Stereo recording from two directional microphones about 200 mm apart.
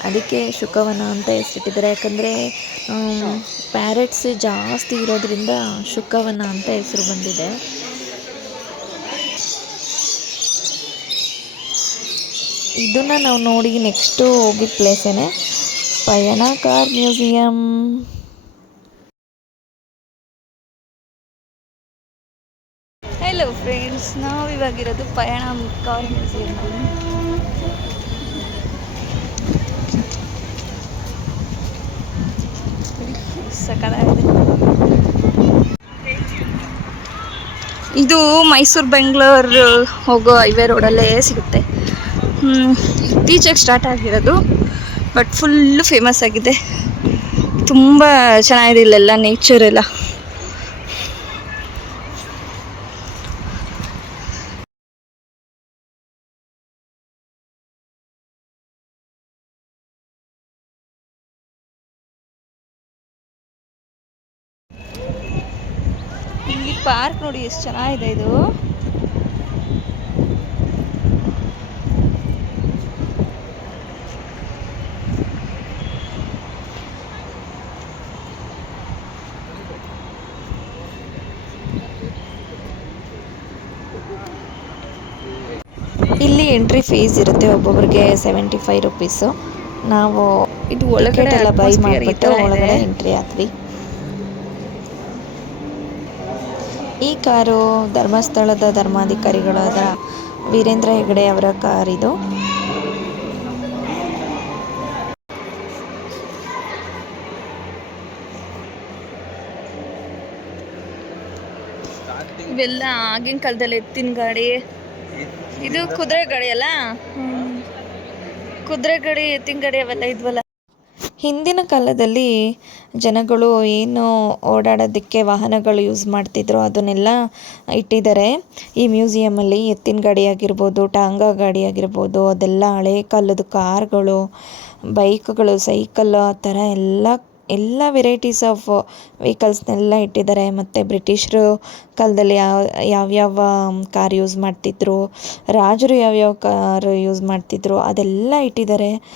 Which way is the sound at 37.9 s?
10° right (ahead or behind).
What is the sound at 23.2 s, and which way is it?
Speech, 5° left (ahead or behind).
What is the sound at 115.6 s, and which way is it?
Speech, centre (ahead or behind).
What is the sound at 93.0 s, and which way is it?
Speech, 35° left (ahead or behind).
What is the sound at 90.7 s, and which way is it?
Speech, 35° right (ahead or behind).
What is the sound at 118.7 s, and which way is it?
Speech, centre (ahead or behind).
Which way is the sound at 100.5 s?
40° left (ahead or behind).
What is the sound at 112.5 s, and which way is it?
Speech, centre (ahead or behind).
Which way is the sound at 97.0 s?
40° left (ahead or behind).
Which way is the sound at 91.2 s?
15° right (ahead or behind).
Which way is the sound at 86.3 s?
45° left (ahead or behind).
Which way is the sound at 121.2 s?
35° left (ahead or behind).